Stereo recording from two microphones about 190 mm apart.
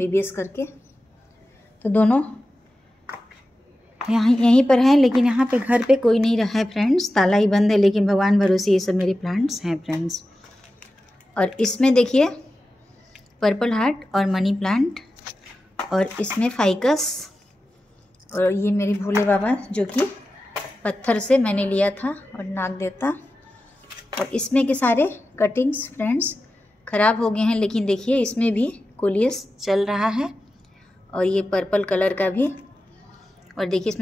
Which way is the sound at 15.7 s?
5° left (ahead or behind).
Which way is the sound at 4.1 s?
Centre (ahead or behind).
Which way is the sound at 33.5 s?
5° left (ahead or behind).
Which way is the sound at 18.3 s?
10° left (ahead or behind).